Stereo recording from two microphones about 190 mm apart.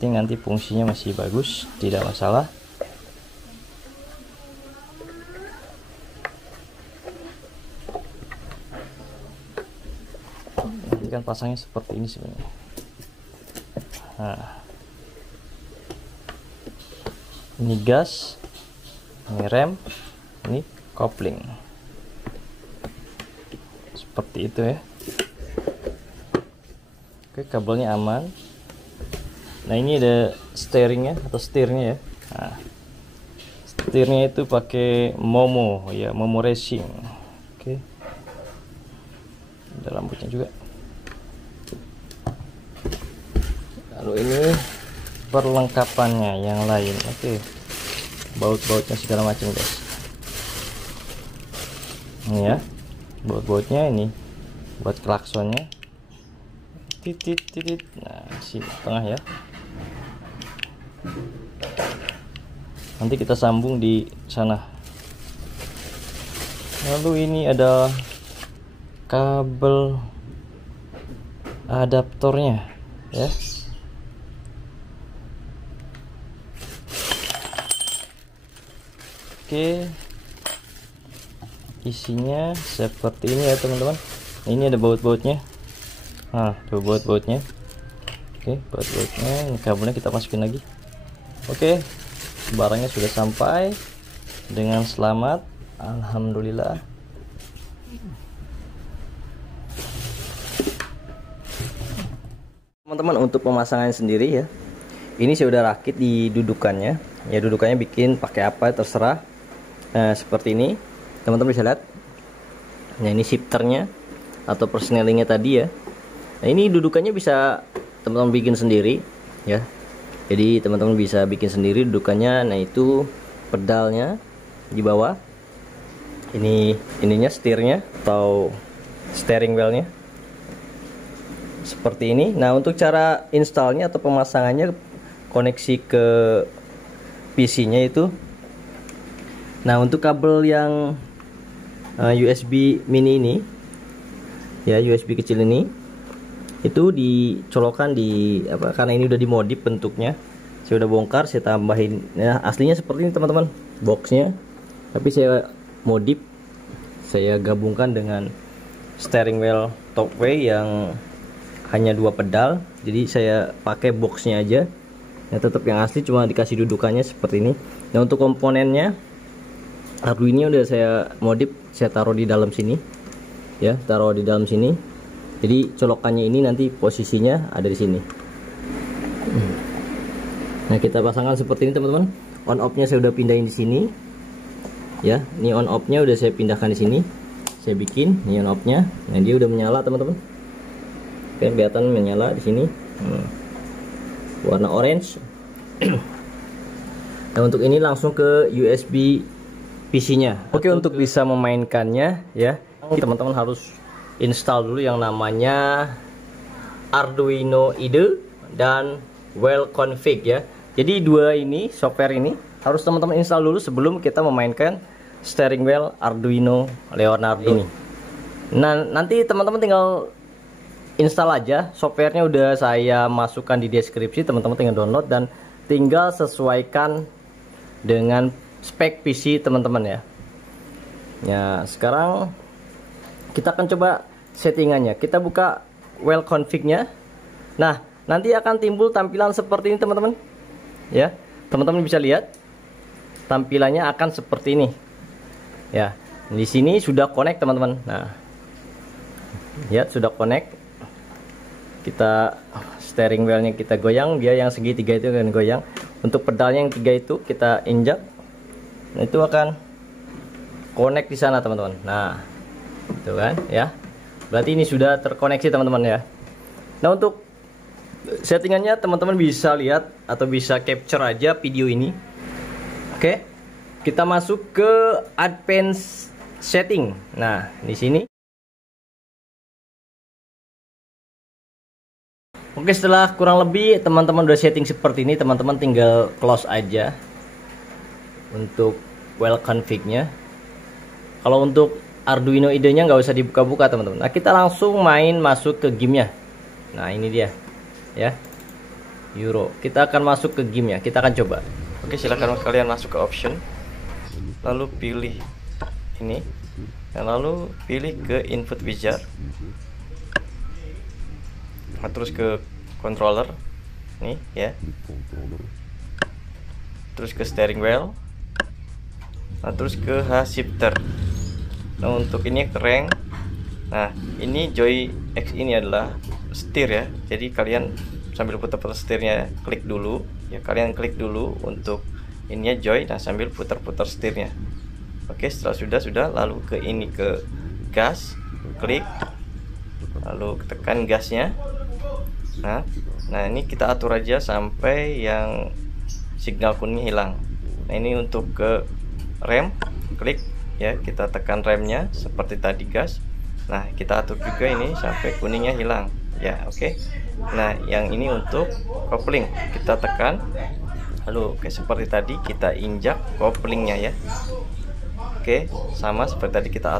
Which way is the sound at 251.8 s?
5° right (ahead or behind).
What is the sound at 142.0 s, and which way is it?
Speech, centre (ahead or behind).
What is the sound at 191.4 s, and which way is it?
Speech, 30° right (ahead or behind).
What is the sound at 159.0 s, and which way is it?
Speech, centre (ahead or behind).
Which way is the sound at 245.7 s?
5° right (ahead or behind).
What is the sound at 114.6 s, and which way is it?
Speech, centre (ahead or behind).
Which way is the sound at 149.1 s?
5° left (ahead or behind).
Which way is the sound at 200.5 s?
15° left (ahead or behind).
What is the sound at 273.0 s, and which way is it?
Speech, 5° left (ahead or behind).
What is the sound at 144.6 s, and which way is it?
Speech, 10° right (ahead or behind).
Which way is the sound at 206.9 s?
Centre (ahead or behind).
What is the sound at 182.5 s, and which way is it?
Speech, 15° right (ahead or behind).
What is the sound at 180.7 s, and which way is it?
Speech, 30° right (ahead or behind).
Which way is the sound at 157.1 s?
25° right (ahead or behind).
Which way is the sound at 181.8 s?
30° right (ahead or behind).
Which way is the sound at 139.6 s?
Centre (ahead or behind).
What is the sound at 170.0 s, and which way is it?
Speech, 5° right (ahead or behind).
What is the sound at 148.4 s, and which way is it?
Speech, 15° right (ahead or behind).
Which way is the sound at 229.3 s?
Centre (ahead or behind).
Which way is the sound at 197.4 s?
30° right (ahead or behind).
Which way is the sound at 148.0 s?
40° right (ahead or behind).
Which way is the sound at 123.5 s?
15° left (ahead or behind).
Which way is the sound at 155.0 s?
15° right (ahead or behind).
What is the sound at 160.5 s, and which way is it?
Speech, 5° right (ahead or behind).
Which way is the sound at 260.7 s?
Centre (ahead or behind).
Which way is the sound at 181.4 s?
50° right (ahead or behind).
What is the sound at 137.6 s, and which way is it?
Speech, 5° left (ahead or behind).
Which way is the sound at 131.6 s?
Centre (ahead or behind).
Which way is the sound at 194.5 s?
30° right (ahead or behind).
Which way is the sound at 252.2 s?
5° right (ahead or behind).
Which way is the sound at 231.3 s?
20° right (ahead or behind).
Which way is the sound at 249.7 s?
10° right (ahead or behind).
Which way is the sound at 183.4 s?
15° right (ahead or behind).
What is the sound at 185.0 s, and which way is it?
Speech, 10° right (ahead or behind).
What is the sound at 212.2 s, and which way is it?
Speech, 15° left (ahead or behind).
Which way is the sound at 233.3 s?
20° right (ahead or behind).